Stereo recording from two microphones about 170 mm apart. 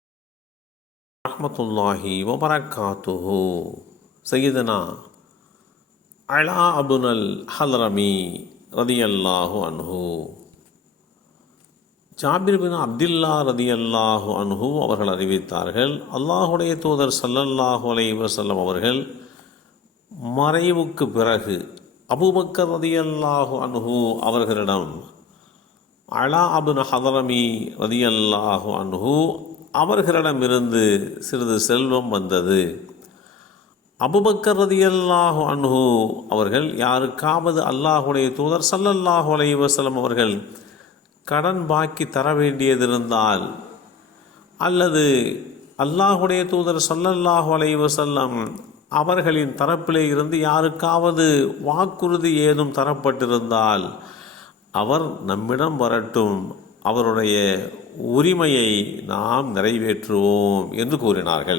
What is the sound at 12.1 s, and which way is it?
A man's voice, 20° left (ahead or behind).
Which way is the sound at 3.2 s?
15° left (ahead or behind).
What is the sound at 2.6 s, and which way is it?
Speech, 15° left (ahead or behind).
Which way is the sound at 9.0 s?
5° left (ahead or behind).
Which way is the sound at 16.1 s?
5° left (ahead or behind).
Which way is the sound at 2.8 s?
10° right (ahead or behind).